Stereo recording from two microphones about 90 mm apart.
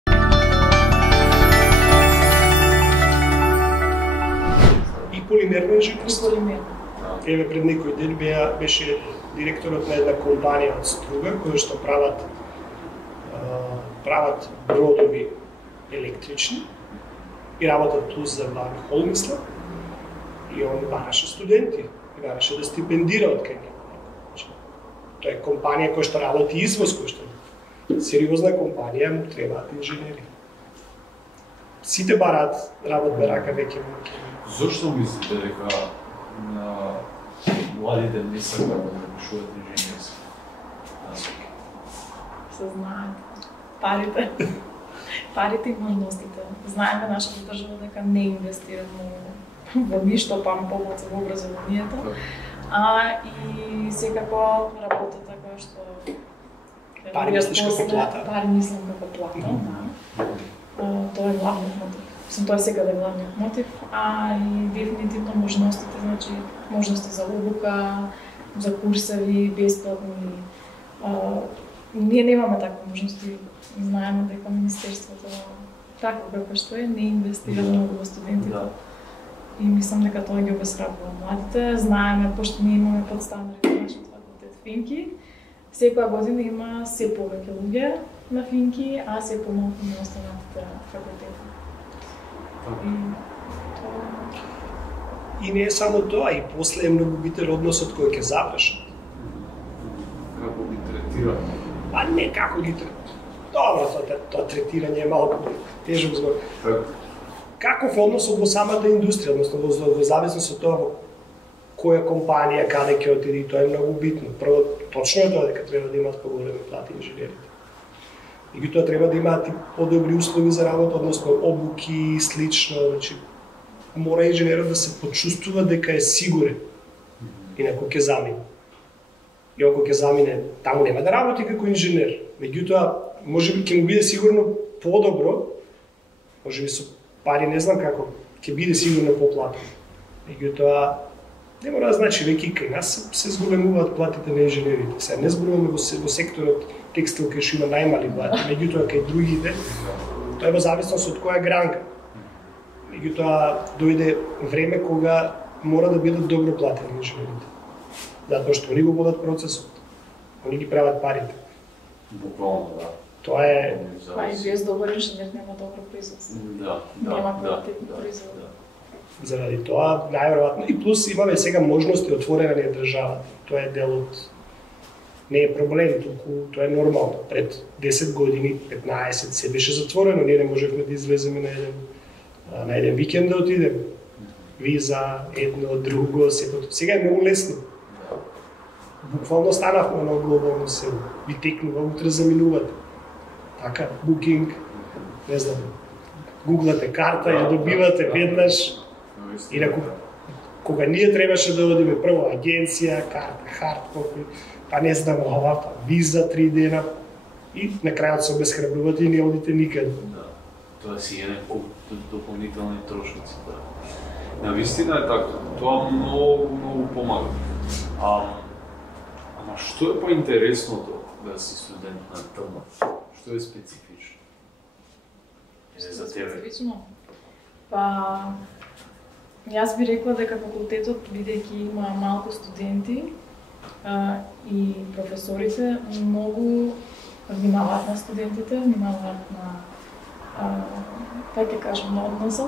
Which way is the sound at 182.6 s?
5° right (ahead or behind).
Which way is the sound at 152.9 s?
5° right (ahead or behind).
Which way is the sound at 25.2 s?
5° right (ahead or behind).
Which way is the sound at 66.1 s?
5° left (ahead or behind).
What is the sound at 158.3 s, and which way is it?
A man's voice, 5° right (ahead or behind).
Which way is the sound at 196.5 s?
5° right (ahead or behind).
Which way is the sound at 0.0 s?
Centre (ahead or behind).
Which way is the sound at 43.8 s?
5° left (ahead or behind).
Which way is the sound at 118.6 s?
5° right (ahead or behind).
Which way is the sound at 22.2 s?
5° right (ahead or behind).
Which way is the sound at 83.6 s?
20° right (ahead or behind).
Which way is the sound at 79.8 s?
5° left (ahead or behind).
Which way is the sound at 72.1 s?
5° left (ahead or behind).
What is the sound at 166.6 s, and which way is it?
A man's voice, 20° right (ahead or behind).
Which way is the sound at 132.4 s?
5° right (ahead or behind).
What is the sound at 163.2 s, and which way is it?
A man's voice, 5° right (ahead or behind).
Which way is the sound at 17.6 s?
5° right (ahead or behind).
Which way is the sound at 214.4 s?
25° right (ahead or behind).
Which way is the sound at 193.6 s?
5° right (ahead or behind).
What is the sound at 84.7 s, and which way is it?
A woman's voice, 5° left (ahead or behind).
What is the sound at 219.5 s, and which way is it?
Speech, 20° right (ahead or behind).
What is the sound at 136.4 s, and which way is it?
Speech, 5° right (ahead or behind).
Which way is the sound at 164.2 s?
10° left (ahead or behind).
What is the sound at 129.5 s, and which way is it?
Speech, 5° right (ahead or behind).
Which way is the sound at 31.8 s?
5° right (ahead or behind).